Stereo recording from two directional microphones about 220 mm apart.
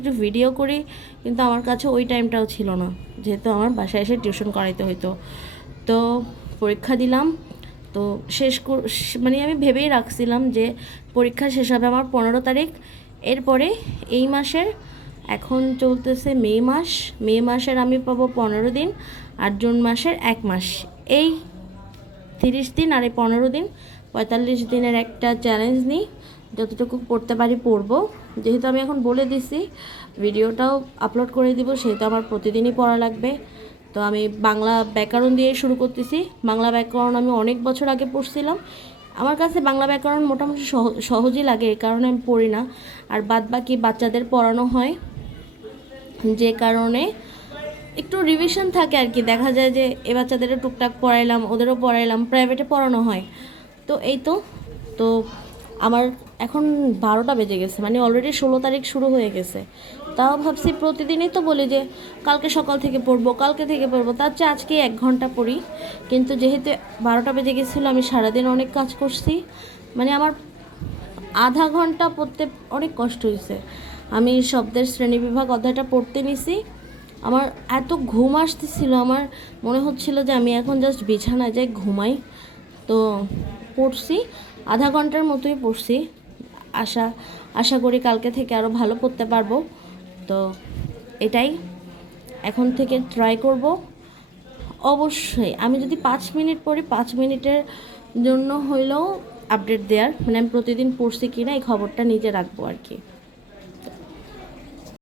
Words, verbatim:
একটু ভিডিও করি, কিন্তু আমার কাছে ওই টাইমটাও ছিল না, যেহেতু আমার বাসায় এসে টিউশন করাইতে হইতো। তো পরীক্ষা দিলাম, তো শেষ মানে আমি ভেবেই রাখছিলাম যে পরীক্ষা শেষ হবে আমার পনেরো তারিখ। এরপরে এই মাসের এখন চলতেছে মে মাস, মে মাসের আমি পাবো পনেরো দিন, আর জুন মাসের এক মাস। এই তিরিশ দিন আর এই পনেরো দিন, পঁয়তাল্লিশ দিনের একটা চ্যালেঞ্জ নিই, যতটুকু পড়তে পারি পড়বো। যেহেতু আমি এখন বলে দিছি ভিডিওটাও আপলোড করে দিব, সেহেতু আমার প্রতিদিনই পড়া লাগবে। তো আমি বাংলা ব্যাকরণ দিয়ে শুরু করতেছি। বাংলা ব্যাকরণ আমি অনেক বছর আগে পড়ছিলাম, আমার কাছে বাংলা ব্যাকরণ মোটামুটি সহজই লাগে, এই কারণে আমি পড়ি না। আর বাদ বাকি বাচ্চাদের পড়ানো হয়, যে কারণে একটু রিভিশন থাকে আর কি। দেখা যায় যে এ বাচ্চাদেরও টুকটাক পড়াইলাম, ওদেরও পড়াইলাম, প্রাইভেটে পড়ানো হয়। তো এই তো তো আমার এখন বারোটা বেজে গেছে, মানে অলরেডি ষোলো তারিখ শুরু হয়ে গেছে। তাও ভাবছি প্রতিদিনই তো বলি যে কালকে সকাল থেকে পড়বো, কালকে থেকে পড়বো, তার চেয়ে আজকে এক ঘন্টা পড়ি। কিন্তু যেহেতু বারোটা বেজে গেছিলো, আমি সারাদিন অনেক কাজ করছি, মানে আমার আধা ঘন্টা পড়তে অনেক কষ্ট হয়েছে। আমি শব্দের শ্রেণীবিভাগ অধ্যায়টা পড়তে নিছি, আমার এত ঘুম আসতেছিল, আমার মনে হচ্ছিল যে আমি এখন জাস্ট বিছানায় যাই ঘুমাই। তো পড়ছি, আধা ঘন্টার মতোই পড়ছি। আশা আশা করি কালকে থেকে আরও ভালো পড়তে পারবো। তো এটাই এখন থেকে ট্রাই করব। অবশ্যই আমি যদি পাঁচ মিনিট পড়ি, পাঁচ মিনিটের জন্য হইলেও আপডেট দেওয়ার, মানে আমি প্রতিদিন পড়ছি কিনা এই খবরটা নিজে রাখবো আর কি।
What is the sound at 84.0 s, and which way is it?
A woman's voice, 25° right (ahead or behind).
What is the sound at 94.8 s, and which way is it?
A woman's voice, 25° right (ahead or behind).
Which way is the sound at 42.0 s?
25° right (ahead or behind).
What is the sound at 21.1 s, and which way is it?
A woman's voice, 35° right (ahead or behind).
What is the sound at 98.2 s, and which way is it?
A woman's voice, 15° right (ahead or behind).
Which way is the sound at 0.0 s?
30° right (ahead or behind).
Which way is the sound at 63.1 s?
25° right (ahead or behind).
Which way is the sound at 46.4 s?
25° right (ahead or behind).